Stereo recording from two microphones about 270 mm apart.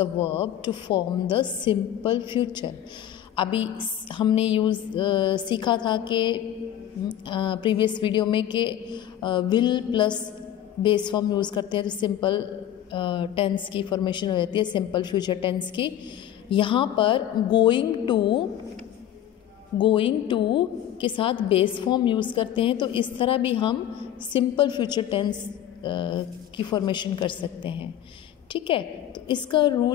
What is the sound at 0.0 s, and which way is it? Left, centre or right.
A woman's voice, centre.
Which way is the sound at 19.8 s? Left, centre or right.
Centre.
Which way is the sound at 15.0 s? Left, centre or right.
Centre.